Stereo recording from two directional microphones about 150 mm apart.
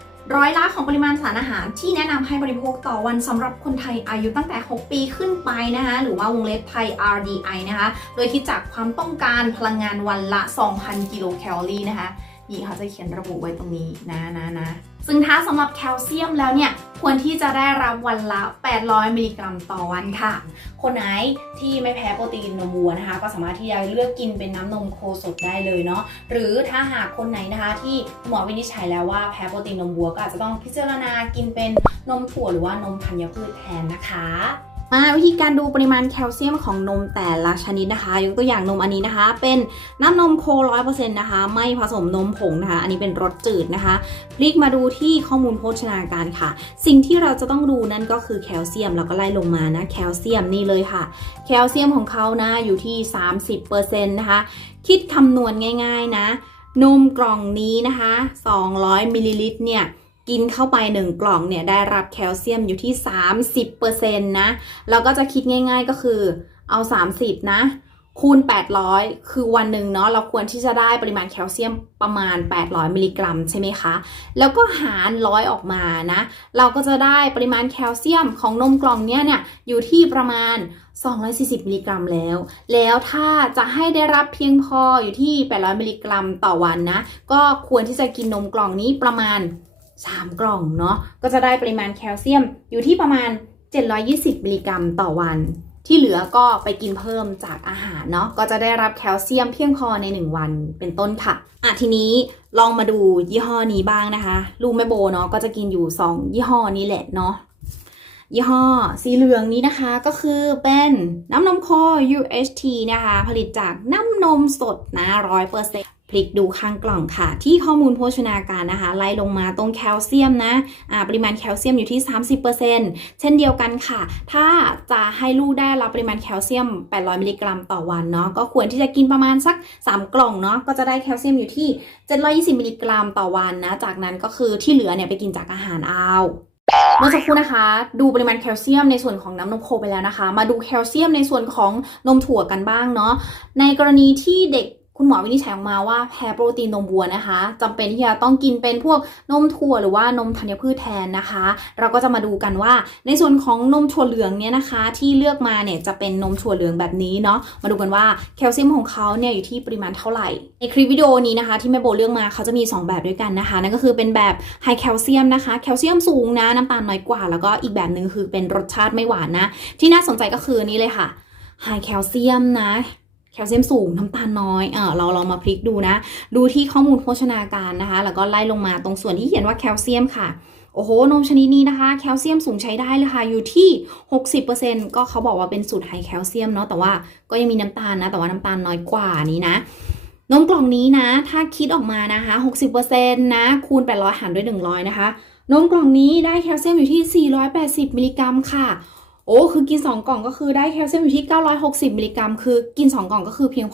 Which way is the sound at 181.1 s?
50° right (ahead or behind).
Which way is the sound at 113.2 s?
40° right (ahead or behind).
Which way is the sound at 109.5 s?
40° right (ahead or behind).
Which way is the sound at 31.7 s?
Centre (ahead or behind).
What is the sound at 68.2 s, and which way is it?
Speech, 30° right (ahead or behind).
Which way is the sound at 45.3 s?
40° right (ahead or behind).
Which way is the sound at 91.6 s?
5° left (ahead or behind).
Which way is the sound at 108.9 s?
15° right (ahead or behind).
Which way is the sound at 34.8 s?
25° right (ahead or behind).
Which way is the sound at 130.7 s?
25° right (ahead or behind).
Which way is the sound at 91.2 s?
10° right (ahead or behind).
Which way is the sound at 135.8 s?
30° right (ahead or behind).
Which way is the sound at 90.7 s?
25° right (ahead or behind).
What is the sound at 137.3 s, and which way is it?
A woman's voice, 25° right (ahead or behind).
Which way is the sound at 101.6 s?
35° right (ahead or behind).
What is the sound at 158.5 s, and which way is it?
A woman's voice, 35° right (ahead or behind).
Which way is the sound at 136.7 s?
Centre (ahead or behind).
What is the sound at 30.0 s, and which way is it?
Speech, centre (ahead or behind).